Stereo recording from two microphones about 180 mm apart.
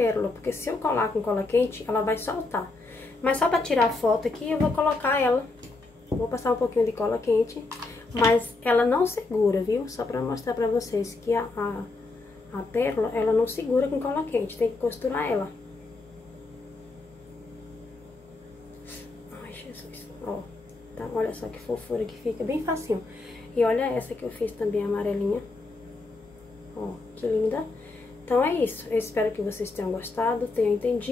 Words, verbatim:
pérola, porque se eu colar com cola quente, ela vai soltar. Mas só pra tirar a foto aqui, eu vou colocar ela. Vou passar um pouquinho de cola quente, mas ela não segura, viu? Só pra mostrar pra vocês que a, a, a pérola, ela não segura com cola quente, tem que costurar ela. Ai, Jesus, ó, tá? Olha só que fofura que fica, bem facinho. E olha essa que eu fiz também, amarelinha. Ó, que linda. Então é isso, eu espero que vocês tenham gostado, tenham entendido.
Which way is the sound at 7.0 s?
15° left (ahead or behind).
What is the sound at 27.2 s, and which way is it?
A woman's voice, 10° left (ahead or behind).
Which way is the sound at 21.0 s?
10° left (ahead or behind).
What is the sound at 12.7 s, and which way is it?
A woman's voice, 10° left (ahead or behind).